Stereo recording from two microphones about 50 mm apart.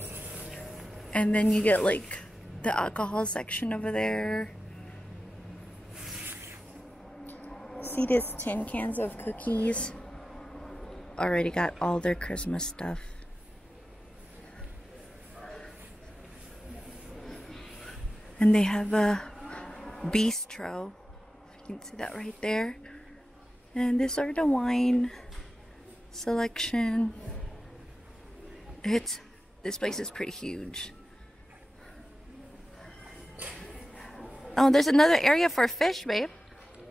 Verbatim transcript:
And then you get like the alcohol section over there. See this tin cans of cookies? Already got all their Christmas stuff. And they have a bistro. You can see that right there. And these are the wine selection. It's this place is pretty huge. Oh, there's another area for fish, babe.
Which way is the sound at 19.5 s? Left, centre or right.
Centre.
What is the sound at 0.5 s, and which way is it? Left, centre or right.
Vehicle, centre.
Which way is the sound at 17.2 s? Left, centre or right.
Centre.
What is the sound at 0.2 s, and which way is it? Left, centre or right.
Vehicle, right.